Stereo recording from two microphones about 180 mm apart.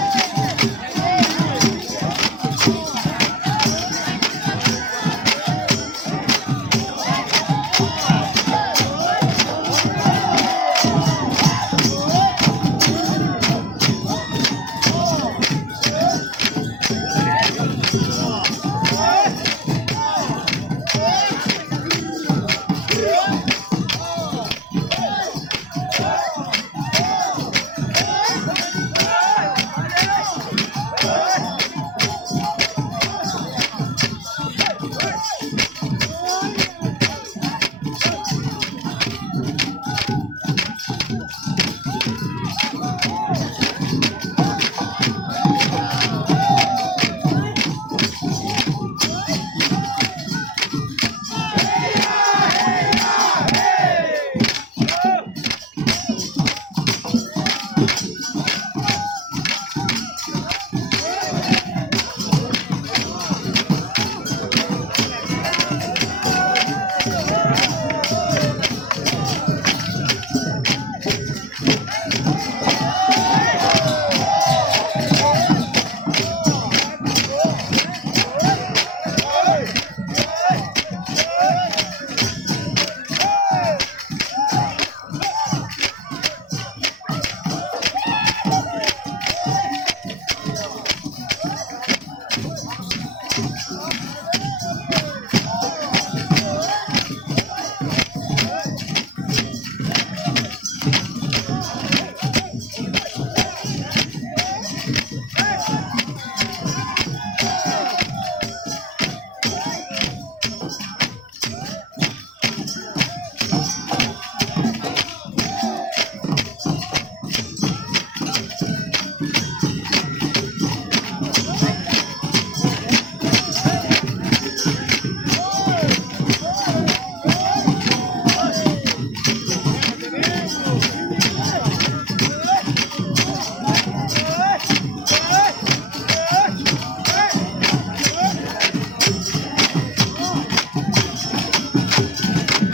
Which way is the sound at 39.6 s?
60° right (ahead or behind).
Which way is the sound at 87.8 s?
55° right (ahead or behind).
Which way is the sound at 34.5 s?
55° right (ahead or behind).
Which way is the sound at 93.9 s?
50° right (ahead or behind).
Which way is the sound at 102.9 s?
50° right (ahead or behind).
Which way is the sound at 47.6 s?
60° right (ahead or behind).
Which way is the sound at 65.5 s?
50° right (ahead or behind).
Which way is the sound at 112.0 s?
50° right (ahead or behind).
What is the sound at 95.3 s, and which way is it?
Music, 45° right (ahead or behind).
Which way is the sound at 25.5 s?
50° right (ahead or behind).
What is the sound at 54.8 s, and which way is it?
Music, 60° right (ahead or behind).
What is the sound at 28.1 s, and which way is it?
Music, 45° right (ahead or behind).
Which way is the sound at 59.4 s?
60° right (ahead or behind).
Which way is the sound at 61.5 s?
65° right (ahead or behind).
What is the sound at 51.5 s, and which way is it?
Crowd, 55° right (ahead or behind).